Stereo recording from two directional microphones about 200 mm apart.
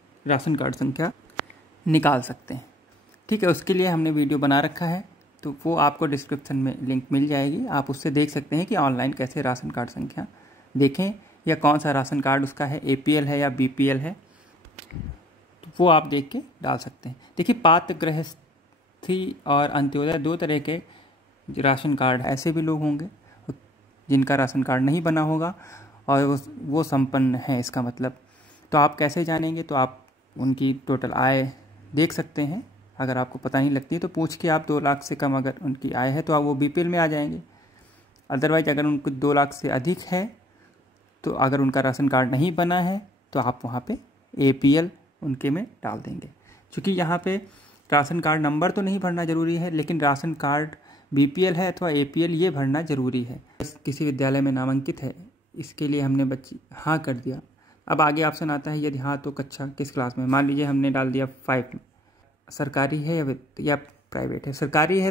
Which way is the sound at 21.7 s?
25° left (ahead or behind).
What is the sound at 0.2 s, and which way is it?
Speech, 35° left (ahead or behind).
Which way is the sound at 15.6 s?
25° left (ahead or behind).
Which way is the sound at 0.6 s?
20° left (ahead or behind).